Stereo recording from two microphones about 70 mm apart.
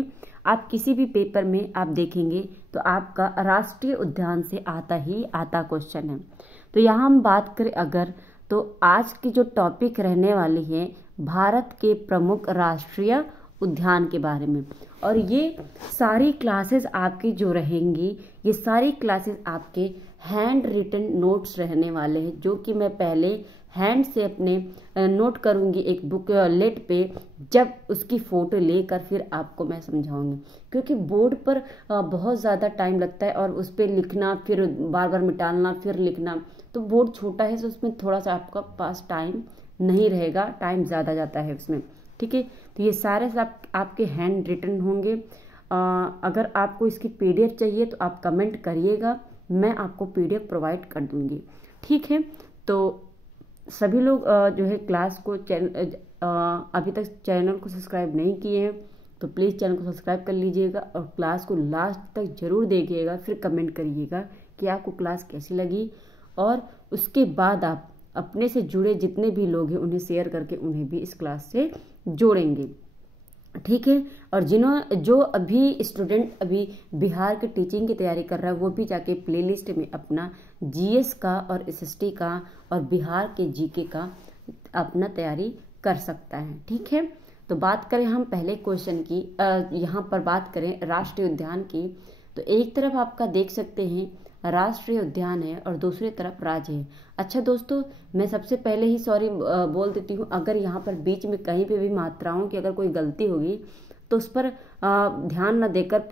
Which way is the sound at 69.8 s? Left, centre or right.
Right.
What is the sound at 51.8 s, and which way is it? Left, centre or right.
A woman's voice, right.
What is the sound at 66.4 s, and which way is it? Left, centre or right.
A woman's voice, right.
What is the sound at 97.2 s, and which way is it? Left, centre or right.
A woman's voice, right.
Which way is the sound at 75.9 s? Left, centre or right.
Right.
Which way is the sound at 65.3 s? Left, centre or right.
Right.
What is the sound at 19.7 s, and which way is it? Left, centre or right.
A woman's voice, right.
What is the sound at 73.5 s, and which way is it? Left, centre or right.
Speech, right.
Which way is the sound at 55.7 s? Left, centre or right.
Right.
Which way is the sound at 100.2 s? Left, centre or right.
Right.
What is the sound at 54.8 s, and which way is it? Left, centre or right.
Speech, right.